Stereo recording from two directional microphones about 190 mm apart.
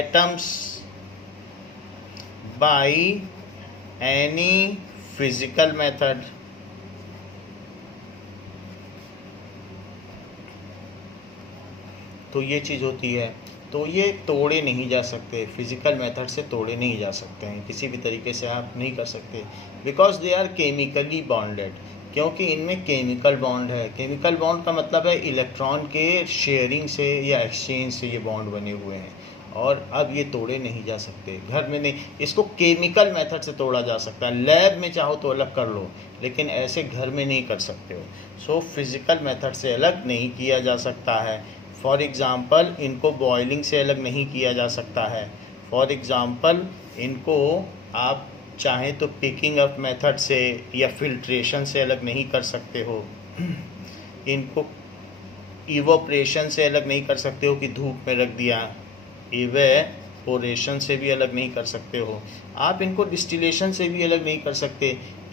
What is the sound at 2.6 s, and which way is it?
Speech, 45° left (ahead or behind).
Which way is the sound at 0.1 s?
45° left (ahead or behind).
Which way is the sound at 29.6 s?
35° left (ahead or behind).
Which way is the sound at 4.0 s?
45° left (ahead or behind).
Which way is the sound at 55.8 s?
45° left (ahead or behind).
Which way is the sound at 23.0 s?
30° left (ahead or behind).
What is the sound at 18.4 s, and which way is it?
A man's voice, 35° left (ahead or behind).